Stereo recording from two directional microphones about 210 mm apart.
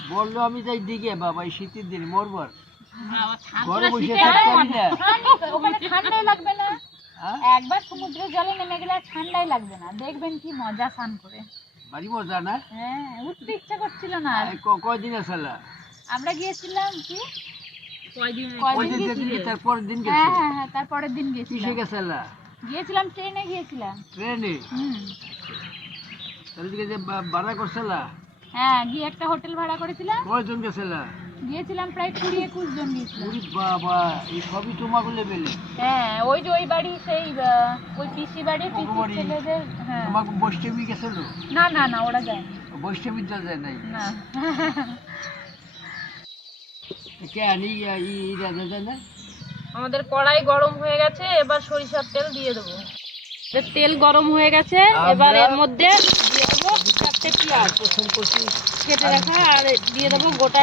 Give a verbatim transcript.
বললো আমি যাই দিকে বাবা এই শীতের দিন মরবার ঘরে বসে থাকতে না ওখানে ঠান্ডাই লাগবে না একবার সমুদ্রের জলে নেমে গেলে ঠান্ডাই লাগবে না দেখবেন কি মজা স্নান করে ভারী মজা না হ্যাঁ উঠতে ইচ্ছা করছিল না কয়দিন আসল আমরা গিয়েছিলাম কি কয়দিন কয়দিন তারপর দিন গেছি হ্যাঁ হ্যাঁ হ্যাঁ তারপরের দিন গেছি কিসে গেছিল গিয়েছিলাম ট্রেনে গিয়েছিলাম ট্রেনে হুম তাহলে যে ভাড়া করছলা হ্যাঁ গিয়ে একটা হোটেল ভাড়া করেছিলাম কয়জন গেছলা গিয়েছিলাম প্রায় কুড়ি একুশ জন গিয়েছিলাম ওরে বাবা এই সবই তোমাকে লেভেলে হ্যাঁ ওই যে ওই বাড়ি সেই ওই পিসি বাড়ি পিসি ছেলেদের হ্যাঁ তোমাকে বৈষ্ণবী গেছিল না না না ওরা যায় না বৈষ্ণবী তো যায় নাই না কেন এই রাজা যায় না আমাদের কড়াই গরম হয়ে গেছে এবার সরিষার তেল দিয়ে দেবো তেল গরম হয়ে গেছে এবার এর মধ্যে দিয়ে দেবো চারটে পেঁয়াজ কেটে রাখা আর দিয়ে দেবো গোটা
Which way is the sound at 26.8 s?
5° right (ahead or behind).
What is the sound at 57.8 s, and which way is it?
Speech, 20° right (ahead or behind).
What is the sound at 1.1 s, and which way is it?
Speech, 15° right (ahead or behind).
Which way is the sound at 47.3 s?
35° left (ahead or behind).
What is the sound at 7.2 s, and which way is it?
Speech, centre (ahead or behind).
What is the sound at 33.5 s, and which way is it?
Speech, 20° right (ahead or behind).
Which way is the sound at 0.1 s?
10° right (ahead or behind).